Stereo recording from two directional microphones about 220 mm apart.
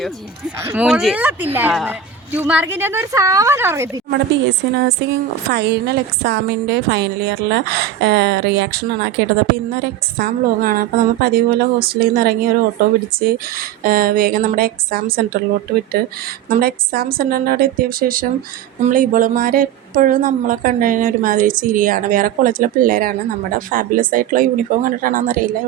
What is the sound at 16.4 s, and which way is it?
A woman's voice, 40° right (ahead or behind).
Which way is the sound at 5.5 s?
50° right (ahead or behind).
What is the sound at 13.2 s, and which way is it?
A woman's voice, 40° right (ahead or behind).